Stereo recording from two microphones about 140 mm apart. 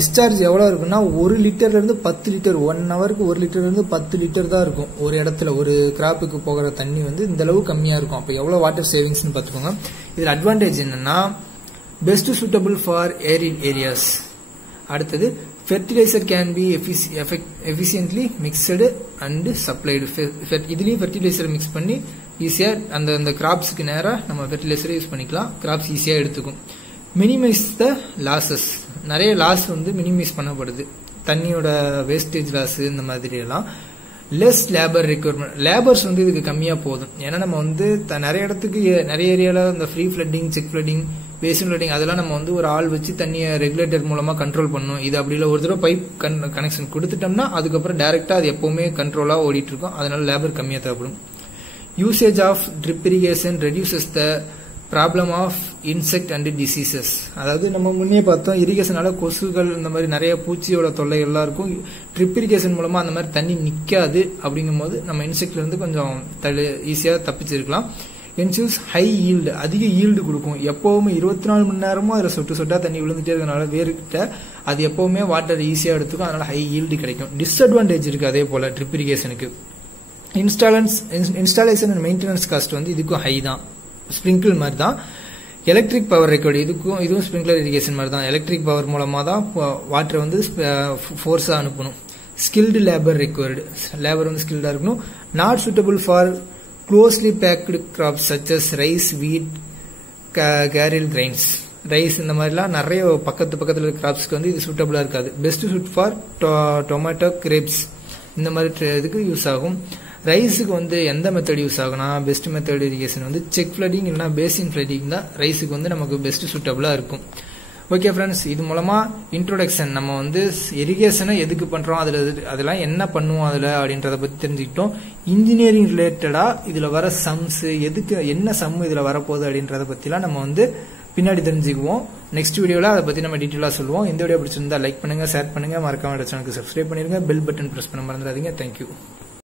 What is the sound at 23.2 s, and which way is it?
A man's voice, 10° right (ahead or behind).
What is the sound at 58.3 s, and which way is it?
A man's voice, 25° right (ahead or behind).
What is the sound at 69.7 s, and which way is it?
A man's voice, 15° right (ahead or behind).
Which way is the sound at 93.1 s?
10° right (ahead or behind).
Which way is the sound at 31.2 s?
10° right (ahead or behind).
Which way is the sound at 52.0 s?
10° right (ahead or behind).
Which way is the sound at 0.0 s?
30° right (ahead or behind).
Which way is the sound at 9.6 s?
20° right (ahead or behind).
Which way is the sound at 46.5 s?
10° right (ahead or behind).